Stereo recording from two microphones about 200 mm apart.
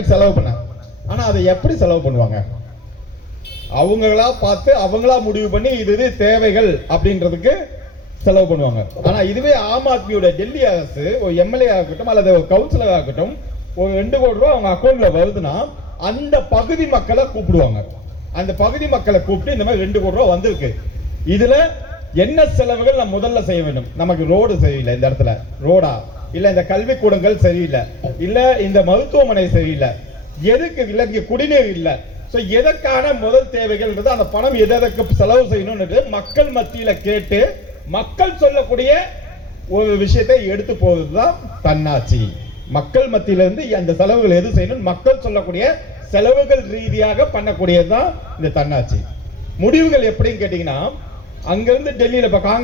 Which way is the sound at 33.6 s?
45° left (ahead or behind).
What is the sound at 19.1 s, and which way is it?
Speech, 40° left (ahead or behind).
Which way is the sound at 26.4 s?
45° left (ahead or behind).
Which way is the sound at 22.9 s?
45° left (ahead or behind).